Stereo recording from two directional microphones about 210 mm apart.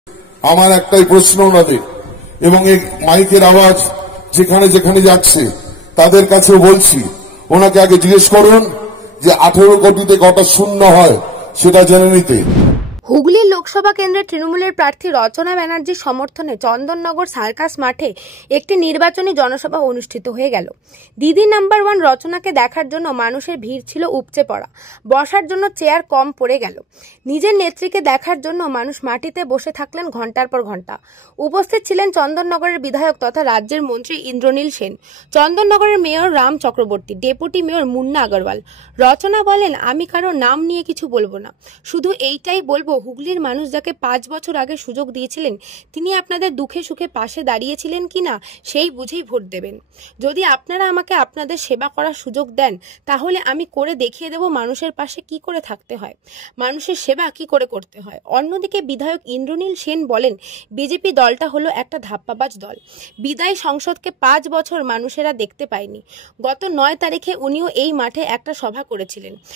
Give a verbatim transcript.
আমার একটাই প্রশ্ন ওনাদের এবং এই মাইকের আওয়াজ যেখানে যেখানে যাচ্ছে তাদের কাছে বলছি, ওনাকে আগে জিজ্ঞেস করুন যে আঠেরো কোটিতে কটা শূন্য হয় সেটা জেনে নিতে। হুগলির লোকসভা কেন্দ্রের তৃণমূলের প্রার্থী রচনা ব্যানার্জির সমর্থনে চন্দননগর সার্কাস মাঠে একটি নির্বাচনী জনসভা অনুষ্ঠিত হয়ে গেল। দিদি নাম্বার ওয়ান রচনাকে দেখার জন্য মানুষের ভিড় ছিল উপচে পড়া, বসার জন্য চেয়ার কম পড়ে গেল। নিজের নেত্রীকে দেখার জন্য মানুষ মাটিতে বসে থাকলেন ঘন্টার পর ঘন্টা। উপস্থিত ছিলেন চন্দননগরের বিধায়ক তথা রাজ্যের মন্ত্রী Indranil Sen, চন্দননগরের mayor Ram Chakraborty, deputy mayor Munna Agarwal. রচনা বলেন, আমি কারো নাম নিয়ে কিছু বলবো না, শুধু এইটাই বলবো হুগলির মানুষ যাকে পাঁচ বছর আগে সুযোগ দিয়েছিলেন তিনি আপনাদের দুঃখে সুখে পাশে দাঁড়িয়েছিলেন কিনা সেই বুঝেই ভোট দেবেন। যদি আপনারা আমাকে আপনাদের সেবা করার সুযোগ দেন তাহলে আমি করে দেখিয়ে দেব মানুষের পাশে কি করে থাকতে হয়, মানুষের সেবা কি করে করতে হয়। অন্যদিকে বিধায়ক ইন্দ্রনীল সেন বলেন, বিজেপি দলটা হলো একটা ধাপ্পাবাজ দল। বিদায়ী সংসদকে পাঁচ বছর মানুষেরা দেখতে পায়নি। গত নয় তারিখে উনিও এই মাঠে একটা সভা করেছিলেন।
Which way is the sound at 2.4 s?
35° left (ahead or behind).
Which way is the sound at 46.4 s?
30° right (ahead or behind).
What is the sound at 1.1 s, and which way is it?
A man's voice, 20° left (ahead or behind).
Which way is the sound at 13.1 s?
20° right (ahead or behind).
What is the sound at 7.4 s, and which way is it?
A man's voice, centre (ahead or behind).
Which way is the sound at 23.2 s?
10° right (ahead or behind).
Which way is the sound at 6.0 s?
15° left (ahead or behind).